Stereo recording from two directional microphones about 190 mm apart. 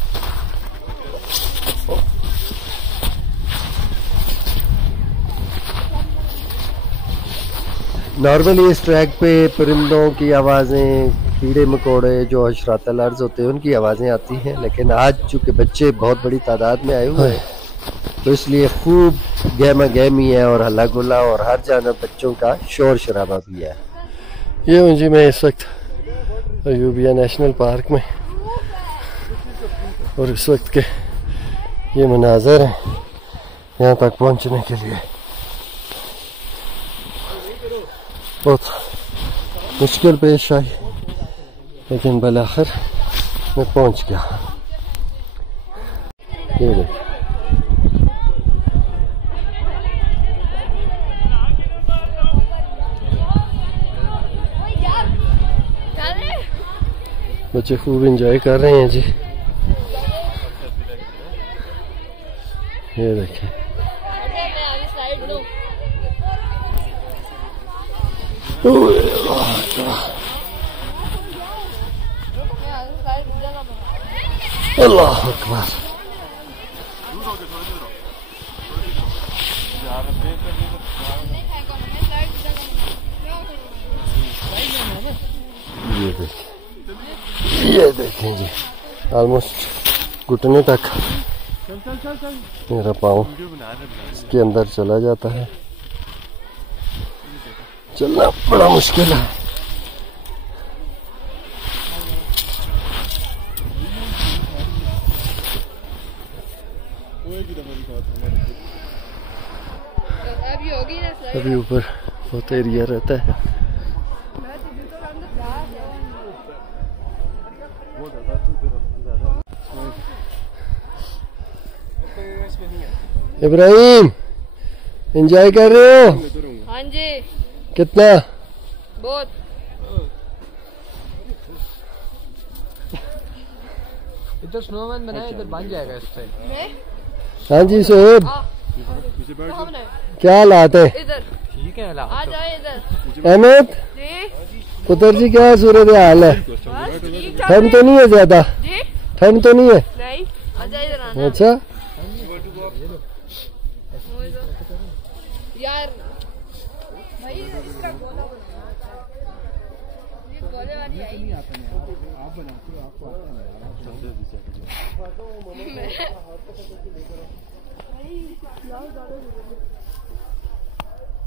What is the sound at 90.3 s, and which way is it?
Speech, 15° right (ahead or behind).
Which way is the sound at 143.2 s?
10° right (ahead or behind).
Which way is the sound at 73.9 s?
45° right (ahead or behind).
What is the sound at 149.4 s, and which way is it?
Speech, 10° right (ahead or behind).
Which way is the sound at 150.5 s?
15° left (ahead or behind).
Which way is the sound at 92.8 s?
15° right (ahead or behind).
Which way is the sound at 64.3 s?
40° right (ahead or behind).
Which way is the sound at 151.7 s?
60° right (ahead or behind).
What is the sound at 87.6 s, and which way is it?
Speech, 20° right (ahead or behind).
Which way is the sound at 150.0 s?
5° right (ahead or behind).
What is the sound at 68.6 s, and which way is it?
Speech, 35° right (ahead or behind).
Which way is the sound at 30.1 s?
Centre (ahead or behind).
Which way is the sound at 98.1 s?
25° right (ahead or behind).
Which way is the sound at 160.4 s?
70° right (ahead or behind).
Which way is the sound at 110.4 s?
55° right (ahead or behind).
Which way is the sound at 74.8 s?
25° right (ahead or behind).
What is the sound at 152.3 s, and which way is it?
Speech, 55° right (ahead or behind).